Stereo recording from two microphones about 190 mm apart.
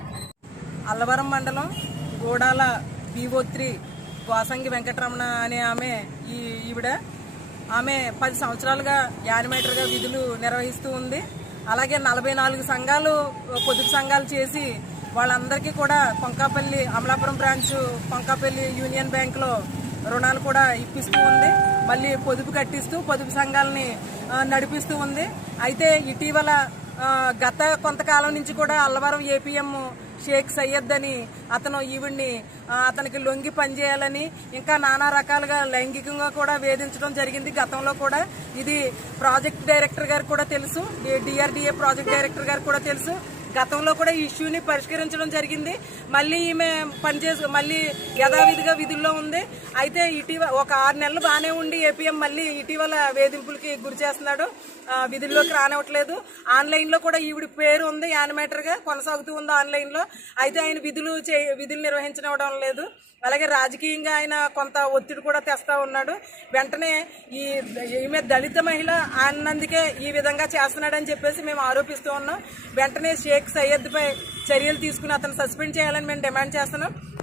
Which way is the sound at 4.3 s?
15° left (ahead or behind).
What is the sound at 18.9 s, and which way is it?
Speech, 20° left (ahead or behind).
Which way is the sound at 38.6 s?
15° left (ahead or behind).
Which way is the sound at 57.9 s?
10° left (ahead or behind).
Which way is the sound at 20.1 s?
10° left (ahead or behind).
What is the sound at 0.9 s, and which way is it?
Speech, 15° left (ahead or behind).